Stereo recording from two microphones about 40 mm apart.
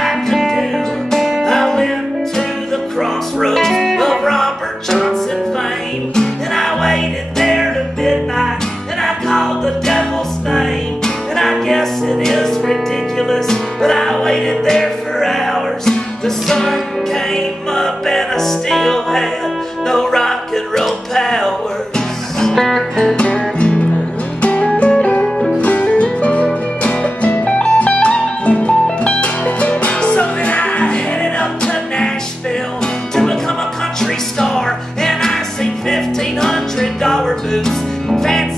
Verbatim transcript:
I can do. I went to the crossroads of Robert Johnson fame, and I waited there to midnight, and I called the devil's name. And I guess it is ridiculous, but I waited there for hours. The sun came up and I still had no rock and roll powers. So then I headed up to Nashville to become a country star, and I seen fifteen hundred dollar boots, fancy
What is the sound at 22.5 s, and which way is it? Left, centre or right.
Music, centre.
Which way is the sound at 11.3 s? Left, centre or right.
Centre.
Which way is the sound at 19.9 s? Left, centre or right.
Centre.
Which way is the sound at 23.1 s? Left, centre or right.
Left.